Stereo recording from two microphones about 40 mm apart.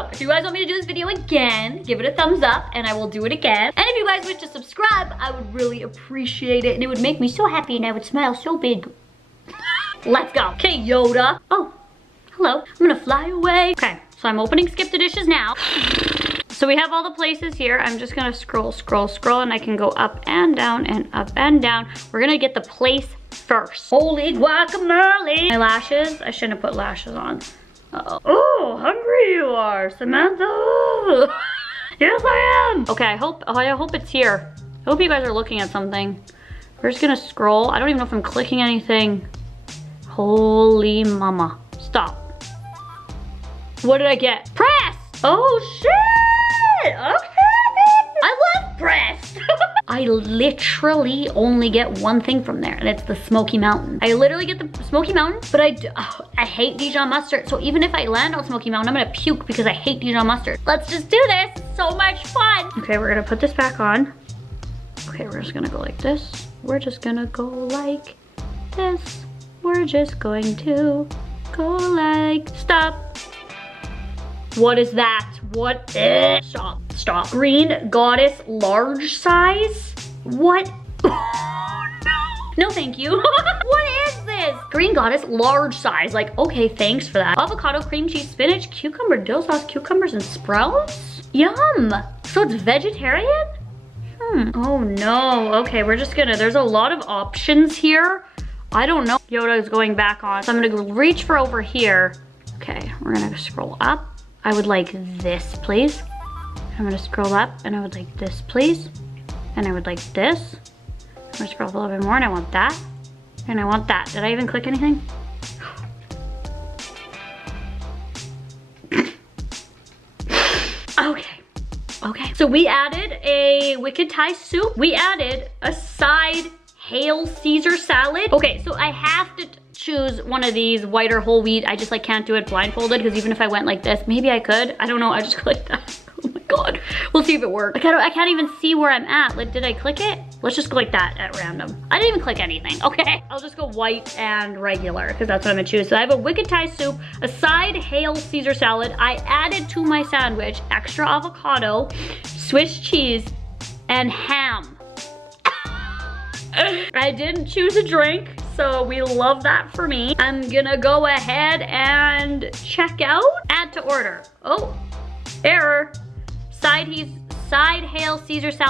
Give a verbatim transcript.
If you guys want me to do this video again, give it a thumbs up and I will do it again. And if you guys wish to subscribe, I would really appreciate it and it would make me so happy and I would smile so big. Let's go. Okay, Yoda. Oh, hello. I'm gonna fly away. Okay, so I'm opening Skip the Dishes now. So we have all the places here. I'm just gonna scroll, scroll, scroll, and I can go up and down and up and down. We're gonna get the place first. Holy guacamole. My lashes, I shouldn't have put lashes on. Uh-oh. Oh, hungry you are, Samantha. Yes, I am. Okay, I hope, oh, I hope it's here. I hope you guys are looking at something. We're just gonna scroll. I don't even know if I'm clicking anything. Holy mama. Stop. What did I get? Press! Oh, shit! Okay, I love press. I literally only get one thing from there and it's the Smoky Mountain. I literally get the Smoky Mountain, but I, oh, I hate Dijon mustard. So even if I land on Smoky Mountain, I'm gonna puke because I hate Dijon mustard. Let's just do this, it's so much fun. Okay, we're gonna put this back on. Okay, we're just gonna go like this. We're just gonna go like this. We're just going to go like, stop. What is that? What? Eh. Stop, stop. Green Goddess large size? What? Oh, no. No, thank you. What is this? Green Goddess large size. Like, okay, thanks for that. Avocado, cream cheese, spinach, cucumber, dill sauce, cucumbers, and sprouts? Yum. So it's vegetarian? Hmm. Oh, no. Okay, we're just gonna, there's a lot of options here. I don't know. Yoda is going back on. So I'm gonna go reach for over here. Okay, we're gonna scroll up. I would like this, please. I'm gonna scroll up and I would like this, please. And I would like this. I'm gonna scroll up a little bit more and I want that. And I want that. Did I even click anything? Okay. Okay. So we added a Wicked Thai soup. We added a side Hail Caesar salad. Okay, so I have to choose one of these, white or whole wheat. I just like can't do it blindfolded because even if I went like this, maybe I could. I don't know, I just clicked that. Oh my God. We'll see if it works. I can't, I can't even see where I'm at. Like, did I click it? Let's just go like that at random. I didn't even click anything, okay? I'll just go white and regular because that's what I'm gonna choose. So I have a Wicked Thai soup, a side Hail Caesar salad. I added to my sandwich extra avocado, Swiss cheese, and ham. I didn't choose a drink, so we love that for me. I'm gonna go ahead and check out. Add to order. Oh, error. Side, he's, side Hail Caesar salad.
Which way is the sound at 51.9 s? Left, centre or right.
Centre.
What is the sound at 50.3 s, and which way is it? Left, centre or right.
A woman's voice, right.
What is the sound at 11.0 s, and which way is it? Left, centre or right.
Speech, centre.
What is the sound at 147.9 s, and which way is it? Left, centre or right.
A woman's voice, right.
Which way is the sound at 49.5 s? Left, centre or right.
Centre.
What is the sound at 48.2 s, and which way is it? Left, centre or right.
Music, centre.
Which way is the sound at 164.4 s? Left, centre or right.
Right.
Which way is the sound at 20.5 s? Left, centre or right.
Centre.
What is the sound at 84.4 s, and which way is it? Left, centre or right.
Music, centre.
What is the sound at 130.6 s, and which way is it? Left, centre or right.
A woman's voice, right.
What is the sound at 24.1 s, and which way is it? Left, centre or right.
Speech, centre.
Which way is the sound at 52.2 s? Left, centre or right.
Centre.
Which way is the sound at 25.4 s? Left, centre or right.
Centre.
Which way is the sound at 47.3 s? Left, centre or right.
Centre.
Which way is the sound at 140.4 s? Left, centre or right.
Centre.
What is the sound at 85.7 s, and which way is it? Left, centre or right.
A woman's voice, centre.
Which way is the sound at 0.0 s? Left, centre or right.
Centre.